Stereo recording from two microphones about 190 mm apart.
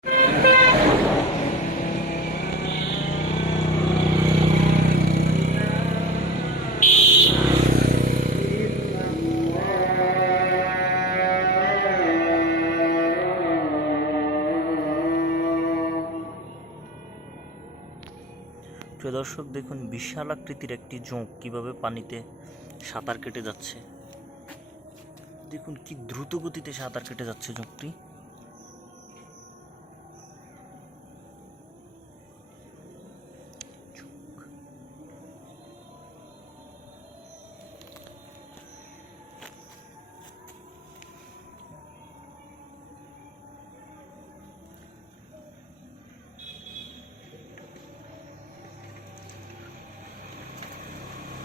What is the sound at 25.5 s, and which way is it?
A man's voice, centre (ahead or behind).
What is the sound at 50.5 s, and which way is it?
Vehicle, 45° right (ahead or behind).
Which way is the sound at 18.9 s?
Centre (ahead or behind).